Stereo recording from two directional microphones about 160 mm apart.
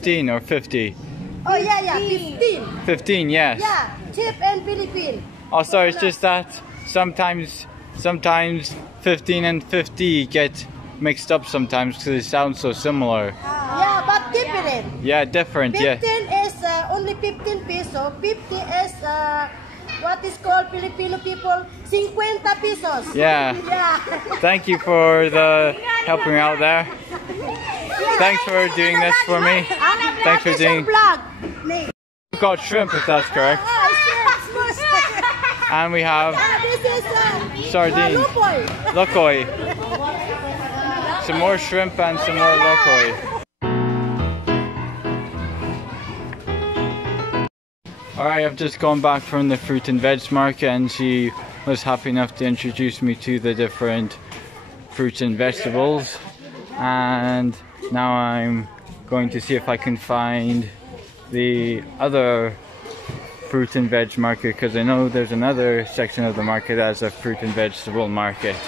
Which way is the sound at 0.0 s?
5° left (ahead or behind).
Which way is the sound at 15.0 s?
5° left (ahead or behind).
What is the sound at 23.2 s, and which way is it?
Speech, centre (ahead or behind).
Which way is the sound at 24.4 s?
10° left (ahead or behind).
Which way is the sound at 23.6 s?
20° right (ahead or behind).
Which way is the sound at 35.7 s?
5° left (ahead or behind).